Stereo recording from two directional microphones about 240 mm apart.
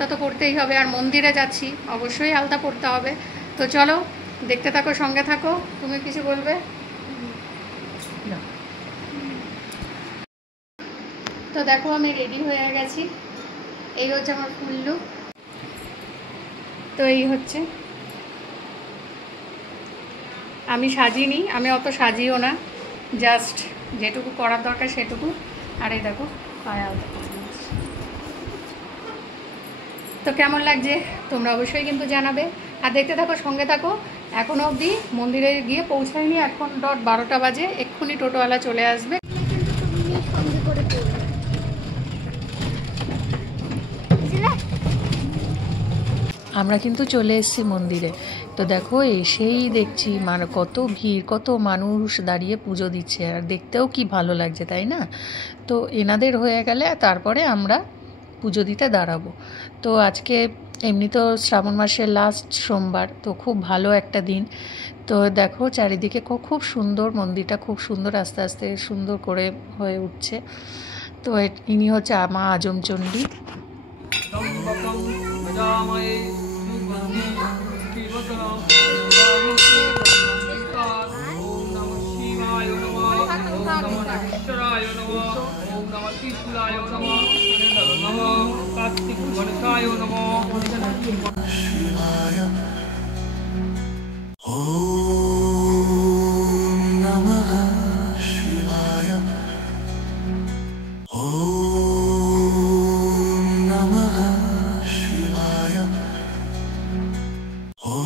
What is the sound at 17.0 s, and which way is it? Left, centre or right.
A woman's voice, centre.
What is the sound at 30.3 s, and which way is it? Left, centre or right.
A woman's voice, centre.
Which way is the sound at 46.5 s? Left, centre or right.
Left.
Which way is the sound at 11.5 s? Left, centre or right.
Centre.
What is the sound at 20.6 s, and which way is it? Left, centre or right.
A woman's voice, centre.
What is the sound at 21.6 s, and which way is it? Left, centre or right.
A woman's voice, centre.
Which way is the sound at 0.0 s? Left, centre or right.
Centre.